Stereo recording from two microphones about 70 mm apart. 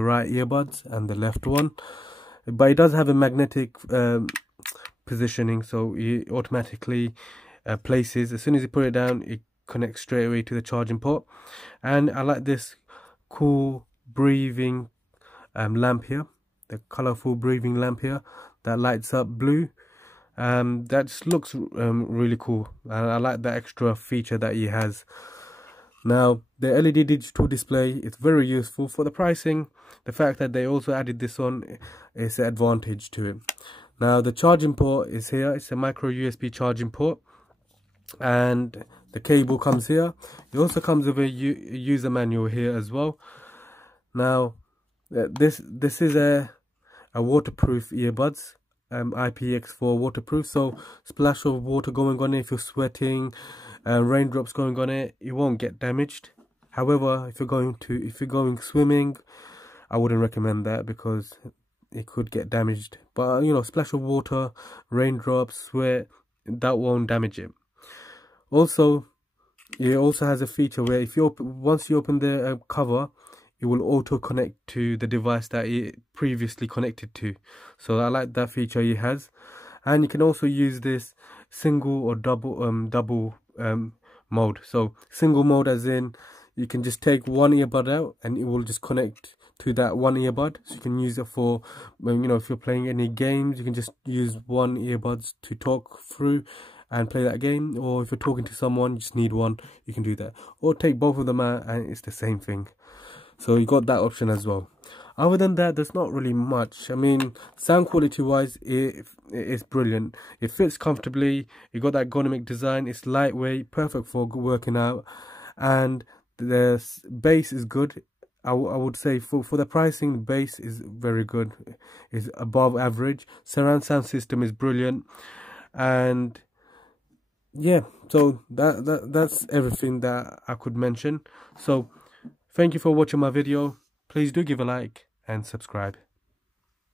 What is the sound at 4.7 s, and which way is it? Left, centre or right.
Camera, left.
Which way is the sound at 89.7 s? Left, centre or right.
Left.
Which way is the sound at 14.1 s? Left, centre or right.
Left.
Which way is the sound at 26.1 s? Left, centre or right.
Left.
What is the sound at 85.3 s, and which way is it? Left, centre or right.
Speech, left.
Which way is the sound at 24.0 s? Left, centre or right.
Left.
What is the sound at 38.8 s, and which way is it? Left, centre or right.
Speech, left.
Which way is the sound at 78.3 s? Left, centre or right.
Left.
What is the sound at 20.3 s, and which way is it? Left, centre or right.
Speech, left.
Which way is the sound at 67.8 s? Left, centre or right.
Left.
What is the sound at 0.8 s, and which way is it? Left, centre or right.
Speech, left.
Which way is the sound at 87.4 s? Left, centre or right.
Left.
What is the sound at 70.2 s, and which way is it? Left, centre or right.
Speech, left.